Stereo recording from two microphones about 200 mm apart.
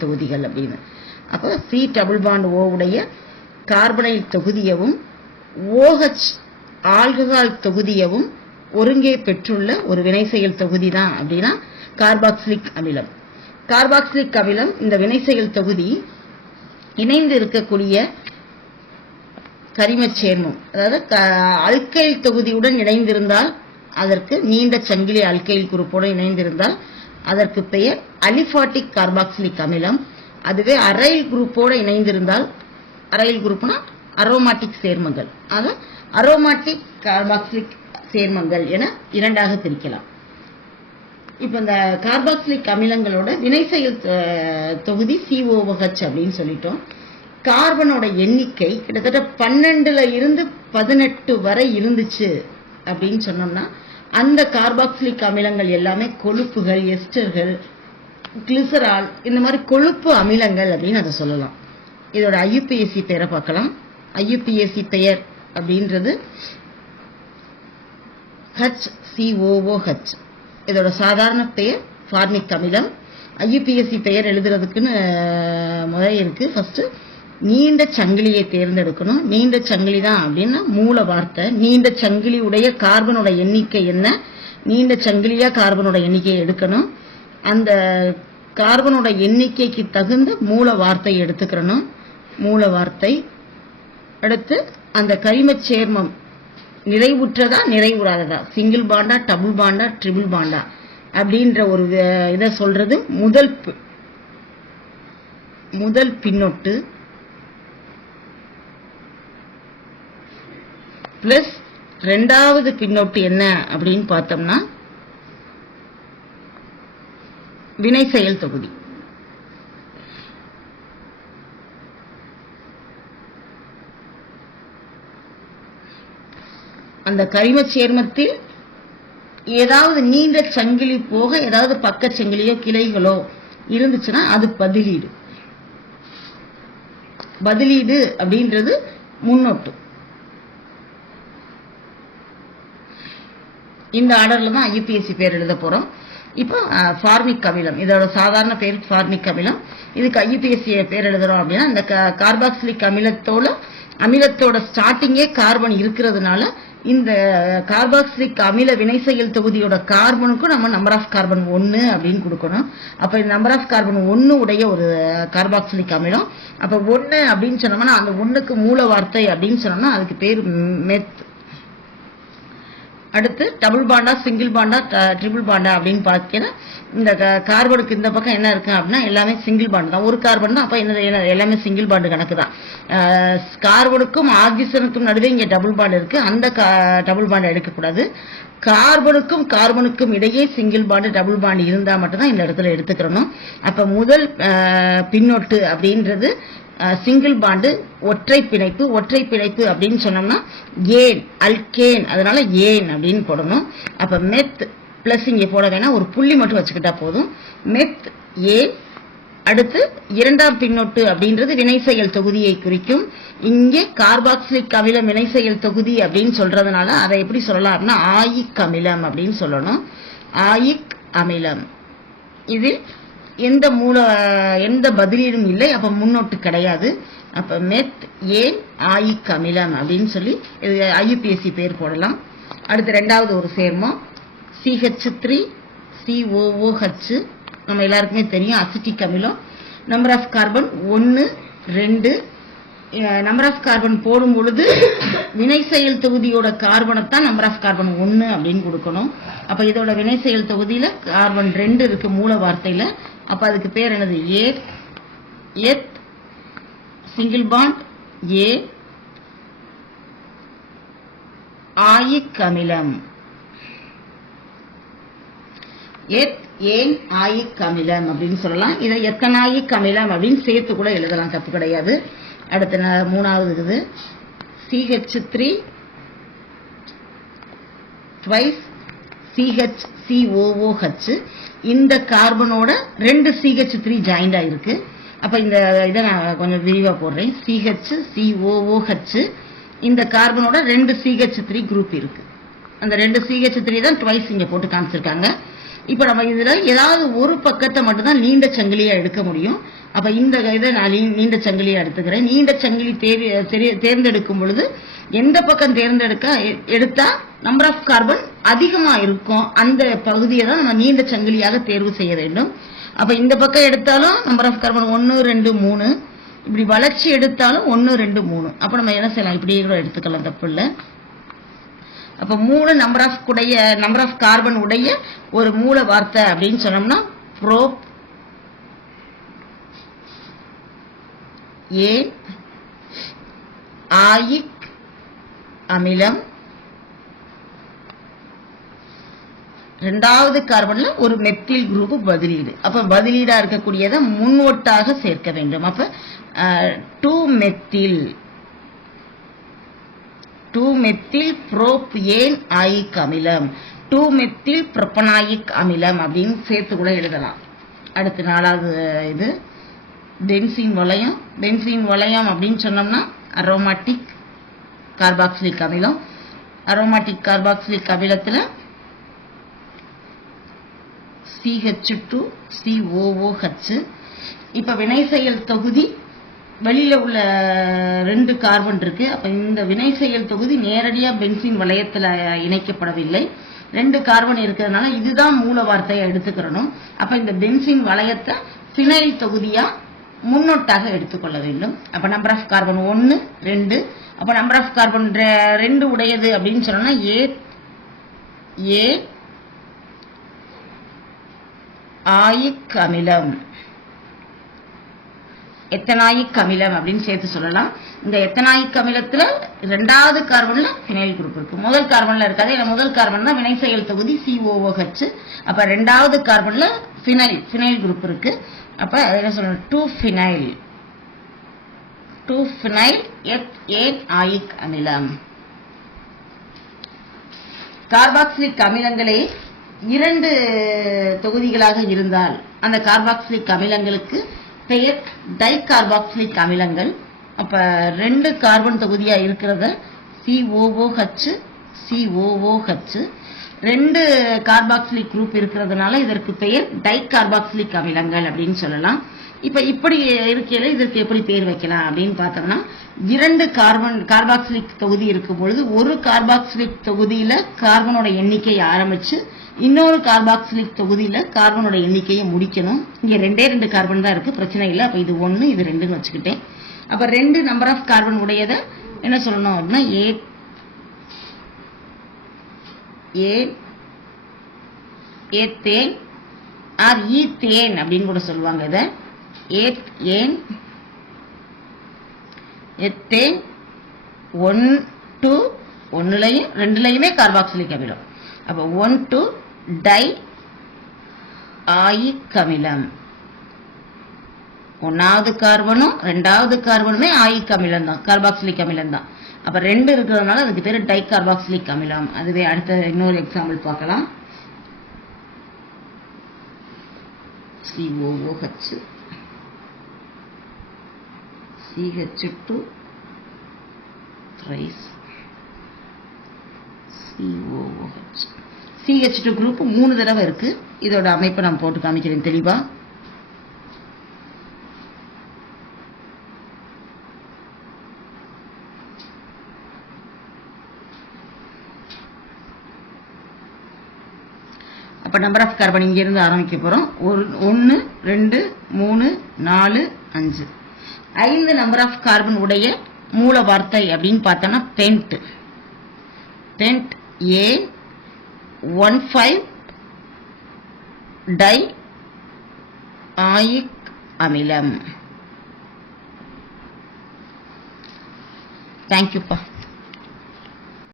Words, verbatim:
தொகுதிகள் அப்படின்னு. அப்போ சி டபுள் பாண்ட் ஓ உடைய கார்பனைல் தொகுதியவும் ஓஹெச் ஆல்கஹால் தொகுதியவும் ஒருங்கே பெற்றுள்ள ஒரு வினைசெயல் தொகுதி தான் அப்படின்னா கார்பாக்சிலிக் அமிலம். கார்பாக்சிலிக் அமிலம் இந்த வினைசெயல் தொகுதி இணைந்து இருக்கக்கூடிய கரிம சேர்மம், அதாவது அல்கைல் தொகுதியுடன் இணைந்திருந்தால் அதற்கு நீண்ட சங்கிலி அல்கைல் குரூப்புடன் இணைந்திருந்தால் அதற்கு பெயர் அலிபாட்டிக் கார்பாக்சிலிக் அமிலம். அதுவே அரைல் குரூப்போடு இணைந்திருந்தால், அரைல் குரூப்னா அரோமாட்டிக் சேர்மங்கள், ஆக அரோமாட்டிக் கார்பாக்சிலிக் சேர்மங்கள் என இரண்டாக பிரிக்கலாம். இப்ப இந்த கார்பாக்சிலிக் அமிலங்களோட வினைசெயல் தொகுதி சிஓஹெச் அப்படின்னு சொல்லிட்டோம். கார்பனோட எண்ணிக்கை கிட்டத்தட்ட பன்னெண்டுல இருந்து பதினெட்டு வரை இருந்துச்சு அப்படின்னு சொன்னோம்னா அந்த கார்பாக்சிலிக் அமிலங்கள் எல்லாமே கொழுப்புகள், எஸ்டர்கள், கிளிசரால், இந்த மாதிரி கொழுப்பு அமிலங்கள் அப்படின்னு அதை சொல்லலாம். இதோட ஐயுபிஏசி பெயரை பார்க்கலாம். ஐயுபிஏசி பெயர் அப்படின்றது ஹெச் சி ஓ ஓ ஹெச். இதோட சாதாரண பெயர் ஃபார்மிக் அமிலம். ஐயுபிஎஸ்சி பெயர் எழுதுறதுக்குன்னு முறை இருக்கு. ஃபர்ஸ்ட் நீண்ட சங்கிலியை தேர்ந்தெடுக்கணும். நீண்ட சங்கிலி தான் அப்படின்னா மூல வார்த்தை. நீண்ட சங்கிலி உடைய கார்பனோட எண்ணிக்கை என்ன, நீண்ட சங்கிலியா கார்பனோட எண்ணிக்கையை எடுக்கணும். அந்த கார்பனோட எண்ணிக்கைக்கு தகுந்த மூல வார்த்தை எடுத்துக்கிறணும். மூல வார்த்தை அடுத்து அந்த கரிம சேர்மம் நிறைவுற்றதா நிறைவுறாததா, single Panda double Panda triple Panda அப்படின்ற ஒரு இதை சொல்றது முதல் முதல் பின்னொட்டு பிளஸ் ரெண்டாவது பின்னொட்டு என்ன அப்படின்னு பார்த்தோம்னா வினை செயல் தொகுதி. அந்த கரிம சேர்மத்தில் ஏதாவது நீண்ட சங்கிலி போக ஏதாவது பக்க சங்கிலியோ கிளைகளோ இருந்துச்சுன்னா அது பதிலீடு. பதிலீடு அப்படின்றது முன்னோட்டு. இந்த ஆர்டர்ல தான் ஐயுபிஎஸ்சி பேர் எழுத போறோம். இப்போ ஃபார்மிக் அமிலம், இதோட சாதாரண பேர் ஃபார்மிக் அமிலம். இதுக்கு ஐயுபிஎஸ்சி பேர் எழுதுறோம் அப்படின்னா இந்த கார்பாக்சிலிக் அமிலத்தோட அமிலத்தோட ஸ்டார்டிங்கே கார்பன் இருக்கிறதுனால இந்த கார்பாக்சிலிக் அமில வினைசெயல் தொகுதியோட கார்பனுக்கும் நம்ம நம்பர் ஆஃப் கார்பன் ஒன்னு அப்படின்னு கொடுக்கணும். அப்ப இந்த நம்பர் ஆஃப் கார்பன் ஒன்னு உடைய ஒரு கார்பாக்சிலிக் அமிலம். அப்ப ஒன்னு அப்படின்னு சொன்னோம்னா அந்த ஒன்னுக்கு மூல வார்த்தை அப்படின்னு சொன்னோம்னா அதுக்கு பேர் மெத். அடுத்து double Panda single Panda triple Panda அப்படின்னு பார்த்தீங்கன்னா இந்த கார்பனுக்கு இந்த பக்கம் என்ன இருக்கு அப்படின்னா எல்லாமே சிங்கிள் பாண்டு தான். ஒரு கார்பன் தான். அப்ப என்ன எல்லாமே சிங்கிள் பாண்டு கணக்கு தான். கார்பனுக்கும் ஆக்சிஜனுக்கும் நடுவே இங்க டபுள் பாண்ட் இருக்கு. அந்த டபுள் பாண்ட் எடுக்கக்கூடாது. கார்பனுக்கும் கார்பனுக்கும் இடையே சிங்கிள் பாண்டு டபுள் பாண்டு இருந்தா மட்டும்தான் இந்த இடத்துல எடுத்துக்கிறணும். அப்ப முதல் பின்னொட்டு அப்படின்றது சிங்கிள் பாண்டு ஒற்றை பிணைப்பு. ஒற்றை பிணைப்பு அப்படின்னு சொன்னோம்னா ஏன் அல்கேன், அதனால ஏன் அப்படின்னு போடணும். அப்ப மெத் பிளஸ் இங்கே போட வேணாம், ஒரு புள்ளி மட்டும் வச்சுக்கிட்டா போதும். மெத் ஏன். அடுத்து இரண்டாம் பின்னொட்டு அப்படின்றது வினைசெயல் தொகுதியை குறிக்கும். இங்கே கார்பாக்சிலிக் அமிலம் வினைசெயல் தொகுதி அப்படின்னு சொல்றதுனால அதை எப்படி சொல்லலாம் அப்படின்னா ஆயிக் அமிலம் அப்படின்னு சொல்லணும். ஆயிக் அமிலம். இதில் எந்த மூல எந்த பதிலீடும் இல்லை. அப்ப முன்னோட்டு கிடையாது. அப்ப மெத் ஏன் ஆயிக் அமிலம் அப்படின்னு சொல்லி ஐயுபிஎஸ்சி பேர் போடலாம். அடுத்து ரெண்டாவது ஒரு சேர்மம் C H three C O ஓ ஹெச். நம்ம எல்லாருக்குமே தெரியும் அசிட்டிக் அமிலம். நம்பர் ஆஃப் கார்பன் ஒன்னு ரெண்டு. நம்பர் ஆஃப் கார்பன் போடும் பொழுது வினைசெயல் தொகுதியோட கார்பனை தான் நம்பர் ஆஃப் கார்பன் ஒன்னு அப்படின்னு கொடுக்கணும். அப்ப இதோட வினைசெயல் தொகுதியில கார்பன் ரெண்டு இருக்கு மூல வார்த்தையில. அப்ப அதுக்கு பேர் என்னது ஏ எத் சிங்கிள் பாண்ட் ஏ ஆயிக் அமிலம். எத் ஏன் ஆயிக் அமிலம் அப்படின்னு சொல்லலாம். இதை எத்தனாயிக் அமிலம் அப்படின்னு சேர்த்து கூட எழுதலாம், தப்பு கிடையாது. அடுத்த மூணாவது இருக்குது C H three twice C H C O ஓ ஹெச். இந்த கார்பனோட ரெண்டு சி ஹெச் த்ரீ ஜாயிண்ட் ஆயிருக்கு. அப்ப இந்த இதை நான் கொஞ்சம் விரிவா போடுறேன். சி ஹெச் சி ஓ ஓ ஹெச் இந்த கார்பனோட ரெண்டு சி ஹெச் த்ரீ குரூப் இருக்கு. அந்த ரெண்டு சிஹெச் த்ரீ தான் ட்வைஸ் இங்கே போட்டு காமிச்சிருக்காங்க. இப்போ நம்ம இதில் ஏதாவது ஒரு பக்கத்தை மட்டும்தான் நீண்ட சங்கிலியாக எடுக்க முடியும். அப்போ இந்த இதை நான் நீண்ட சங்கிலியாக எடுத்துக்கிறேன். நீண்ட சங்கிலி தேர் தேர்ந்தெடுக்கும் பொழுது எந்த பக்கம் தேர்ந்தெடுக்க எடுத்தா நம்பர் ஆஃப் கார்பன் அதிகமாக இருக்கும் அந்த பகுதியை தான் நம்ம நீண்ட சங்கிலியாக தேர்வு செய்ய வேண்டும். அப்போ இந்த பக்கம் எடுத்தாலும் நம்பர் ஆஃப் கார்பன் ஒன்று ரெண்டு மூணு, இப்படி வளர்ச்சி எடுத்தாலும் ஒன்று ரெண்டு மூணு. அப்போ நம்ம என்ன செய்யலாம், இப்படியே கூட எடுத்துக்கலாம், தப்பு இல்லை. அப்போ மூணு நம்பர் ஆஃப் உடைய நம்பர் ஆஃப் கார்பன் உடைய ஒரு மூல வார்த்தை அப்படின்னு சொன்னோம்னா ப்ரோப் ஏ ஆயிக் அமிலம். இரண்டாவது கார்பன்ல ஒரு மெத்தில் குரூப் பதிலீடு. அப்ப பதிலீடா இருக்கக்கூடியதை முன்னோட்டாக சேர்க்க வேண்டும். அப்ப two methyl two methyl propane ஆயிக் அமிலம், டூ மெத்தில் புரோப்பனாயிக் அமிலம் அப்படின்னு சேர்த்து கூட எழுதலாம். அடுத்து நாலாவது இது பென்சீன் வளையம். பென்சீன் வளையம் அப்படின்னு சொன்னோம்னா அரோமாட்டிக் கார்பாக்சிலிக் அமிலம். Aromatic carboxylic அமிலத்துல C H two C O ஓ ஹெச். இப்ப வினை செயல் தொகுதி வெளியில உள்ள ரெண்டு கார்பன் இருக்கு. அப்ப இந்த வினை செயல் தொகுதி நேரடியா பென்சீன் வளையத்துல இணைக்கப்படவில்லை. ரெண்டு கார்பன் இருக்கிறதுனால இதுதான் மூல வார்த்தையை எடுத்துக்கிறணும். அப்ப இந்த பென்சீன் வளையத்தை பினைல் தொகுதியா முன்னோட்டாக எடுத்துக்கொள்ள வேண்டும். அப்ப நம்பர் ஆஃப் கார்பன் ஒன்னு ரெண்டு. அப்ப நம்பர் ஆஃப் கார்பன் ரெண்டு உடையது அப்படின்னு சொன்னா ஏ ஏ ஆயிக் அமிலம், எத்தனாயிக் அமிலம் அப்படின்னு சேர்த்து சொல்லலாம். இந்த எத்தனாயிக் அமிலத்துல இரண்டாவது கார்பன்ல பினைல் குரூப் இருக்கு, முதல் கார்பன்ல இருக்காது. இல்ல முதல் கார்பன் தான் வினை செயல் தொகுதி சி ஓ ஓ ஹெச். அப்ப ரெண்டாவது கார்பன்ல பினைல் பினைல் குரூப் இருக்கு. அப்ப என்ன சொல்லணும், டூ பினைல் டூ பினைல் எத் ஆயிக் அமிலம். கார்பாக்சிலிக் அமிலங்களே இரண்டு தொகுதிகளாக இருந்தால் அந்த கார்பாக்சிலிக் அமிலங்களுக்கு பெயர் டை கார்பாக்சிலிக் அமிலங்கள். அப்ப ரெண்டு கார்பன் தொகுதியா இருக்கிறத சி ஓ ஓ ஹெச் சி ஓ ஓ ஹெச். ரெண்டு கார்பாக்சிலிக் குரூப் இருக்கிறதுனால இதற்கு பெயர் டை கார்பாக்சிலிக் அமிலங்கள் அப்படின்னு சொல்லலாம். இப்ப இப்படி இருக்கையில இதற்கு எப்படி பேர் வைக்கலாம் அப்படின்னு பார்த்தோம்னா, இரண்டு கார்பன் கார்பாக்சிலிக் தொகுதி இருக்கும் பொழுது ஒரு கார்பாக்சிலிக் தொகுதியில கார்பனோட எண்ணிக்கை ஆரம்பிச்சு இன்னொரு கார்பாக்சிலிக் தொகுதியில கார்பனோட எண்ணிக்கையை முடிக்கணும். இங்க ரெண்டே ரெண்டு கார்பன் தான் இருக்கு, பிரச்சனை இல்லை. அப்ப இது ஒன்னு இது ரெண்டுன்னு வச்சுக்கிட்டேன். அப்ப ரெண்டு நம்பர் ஆஃப் கார்பன் உடையதை என்ன சொல்லணும் அப்படின்னா ஏ ஏ ஏத்தேன் ஆர் ஈத்தேன் அப்படின்னு கூட சொல்லுவாங்க. இதை ஏத் ஏன் எத்தேன் ஒன் டூ ஒன்னுலையும் ரெண்டுலையுமே கார்பாக்சிலிக் அமிலம். அப்ப ஒன் டூ டை ஆயிக் அமிலம். ஒன்னாவது கார்பனும் ரெண்டாவது கார்பனுமே ஆயிக் அமிலம் தான், கார்பாக்சிலிக் அமிலம் தான். அப்ப ரெண்டு இருக்கிறதுனால அதுக்கு பேரு டை கார்பாக்சிலிக் அமிலம். அதுவே அடுத்த இன்னொரு எக்ஸாம்பிள் பார்க்கலாம். சி ஓ ஓ H C H two rice C O ஓ H. C H two group மூணு தடவை இருக்கு. இதோட அமைப்பை நான் போட்டு காமிக்கிறேன் தெளிவா. அப்ப நம்பர் ஆஃப் கார்பன் இங்க இருந்து ஆரம்பிக்க போறோம். ஒரு ஒன்னு ரெண்டு மூணு நாலு அஞ்சு. ஐந்து நம்பர் ஆஃப் கார்பன் உடைய மூல வார்த்தை அப்படின்னு பார்த்தோம்னா பென்ட். பென்ட் ஏ ஒன் ஃபைவ் டை ஆயிக் அமிலம். தேங்க்யூப்பா.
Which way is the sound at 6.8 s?
50° left (ahead or behind).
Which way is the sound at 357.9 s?
60° left (ahead or behind).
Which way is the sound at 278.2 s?
50° left (ahead or behind).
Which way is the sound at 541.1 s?
60° left (ahead or behind).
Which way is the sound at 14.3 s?
45° left (ahead or behind).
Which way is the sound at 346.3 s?
55° left (ahead or behind).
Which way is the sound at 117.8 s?
65° left (ahead or behind).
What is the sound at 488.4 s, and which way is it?
A woman's voice, 45° left (ahead or behind).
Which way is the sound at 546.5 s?
50° left (ahead or behind).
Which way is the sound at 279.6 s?
45° left (ahead or behind).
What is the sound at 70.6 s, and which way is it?
Speech, 45° left (ahead or behind).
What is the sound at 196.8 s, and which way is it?
Speech, 55° left (ahead or behind).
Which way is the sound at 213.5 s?
55° left (ahead or behind).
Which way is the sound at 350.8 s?
50° left (ahead or behind).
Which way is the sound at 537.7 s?
50° left (ahead or behind).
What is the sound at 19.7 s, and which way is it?
Speech, 45° left (ahead or behind).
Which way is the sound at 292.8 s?
55° left (ahead or behind).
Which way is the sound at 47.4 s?
40° left (ahead or behind).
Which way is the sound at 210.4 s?
50° left (ahead or behind).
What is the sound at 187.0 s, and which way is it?
Speech, 50° left (ahead or behind).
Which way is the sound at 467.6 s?
45° left (ahead or behind).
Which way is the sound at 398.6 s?
45° left (ahead or behind).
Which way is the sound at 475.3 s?
50° left (ahead or behind).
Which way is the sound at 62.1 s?
45° left (ahead or behind).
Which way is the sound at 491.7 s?
45° left (ahead or behind).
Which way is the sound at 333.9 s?
55° left (ahead or behind).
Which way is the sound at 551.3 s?
50° left (ahead or behind).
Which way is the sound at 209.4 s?
50° left (ahead or behind).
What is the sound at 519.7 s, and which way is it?
A woman's voice, 50° left (ahead or behind).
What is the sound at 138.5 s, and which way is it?
A woman's voice, 40° left (ahead or behind).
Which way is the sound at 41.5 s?
40° left (ahead or behind).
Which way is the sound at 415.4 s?
50° left (ahead or behind).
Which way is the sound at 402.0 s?
50° left (ahead or behind).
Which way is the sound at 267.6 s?
45° left (ahead or behind).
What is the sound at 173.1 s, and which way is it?
A man's voice, 50° left (ahead or behind).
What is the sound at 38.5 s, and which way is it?
Speech, 40° left (ahead or behind).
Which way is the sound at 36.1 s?
50° left (ahead or behind).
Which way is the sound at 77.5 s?
45° left (ahead or behind).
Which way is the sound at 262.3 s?
40° left (ahead or behind).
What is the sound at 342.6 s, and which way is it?
Speech, 55° left (ahead or behind).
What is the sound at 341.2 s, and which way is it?
Speech, 50° left (ahead or behind).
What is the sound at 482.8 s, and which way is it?
A woman's voice, 45° left (ahead or behind).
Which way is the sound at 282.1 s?
50° left (ahead or behind).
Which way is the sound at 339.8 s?
55° left (ahead or behind).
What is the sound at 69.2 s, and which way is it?
A woman's voice, 40° left (ahead or behind).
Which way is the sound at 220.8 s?
55° left (ahead or behind).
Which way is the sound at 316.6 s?
50° left (ahead or behind).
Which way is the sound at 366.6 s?
60° left (ahead or behind).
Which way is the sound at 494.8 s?
45° left (ahead or behind).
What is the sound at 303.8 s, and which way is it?
A man's voice, 50° left (ahead or behind).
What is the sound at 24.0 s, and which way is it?
A woman's voice, 50° left (ahead or behind).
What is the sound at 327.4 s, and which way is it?
Speech, 50° left (ahead or behind).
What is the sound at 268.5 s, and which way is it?
Speech, 35° left (ahead or behind).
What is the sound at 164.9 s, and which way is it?
A man's voice, 50° left (ahead or behind).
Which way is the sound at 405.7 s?
50° left (ahead or behind).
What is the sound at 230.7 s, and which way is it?
Speech, 55° left (ahead or behind).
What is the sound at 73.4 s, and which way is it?
Speech, 45° left (ahead or behind).